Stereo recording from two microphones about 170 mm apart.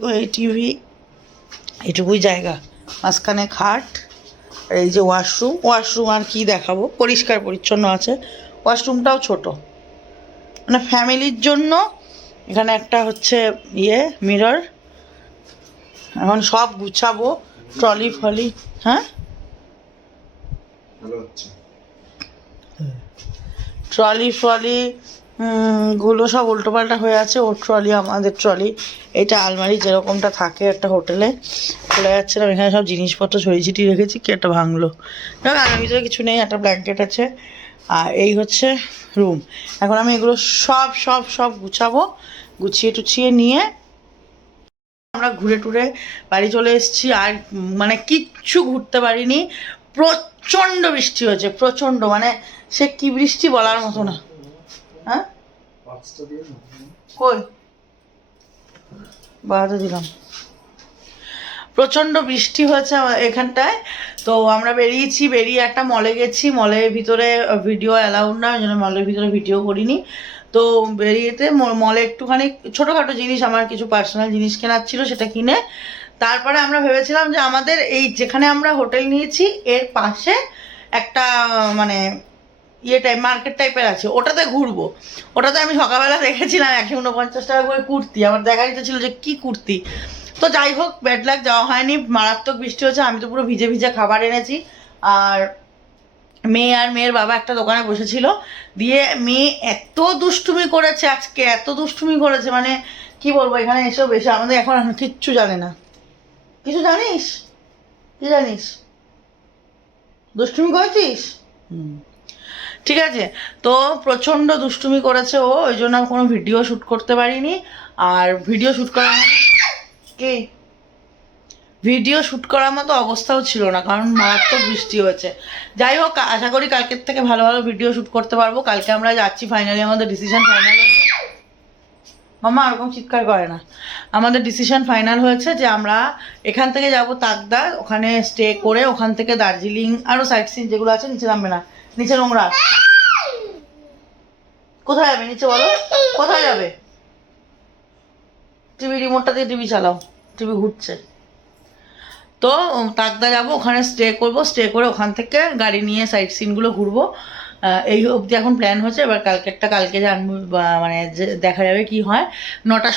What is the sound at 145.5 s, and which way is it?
A child's voice, 5° left (ahead or behind).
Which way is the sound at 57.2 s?
10° right (ahead or behind).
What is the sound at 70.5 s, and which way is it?
Speech, 5° right (ahead or behind).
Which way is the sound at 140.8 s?
30° right (ahead or behind).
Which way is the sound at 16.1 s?
5° left (ahead or behind).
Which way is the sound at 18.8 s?
5° left (ahead or behind).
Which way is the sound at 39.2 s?
Centre (ahead or behind).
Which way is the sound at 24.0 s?
30° left (ahead or behind).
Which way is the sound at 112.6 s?
Centre (ahead or behind).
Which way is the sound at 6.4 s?
20° left (ahead or behind).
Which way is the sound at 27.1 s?
15° left (ahead or behind).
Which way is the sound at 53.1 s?
15° left (ahead or behind).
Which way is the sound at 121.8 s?
10° right (ahead or behind).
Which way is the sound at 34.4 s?
10° left (ahead or behind).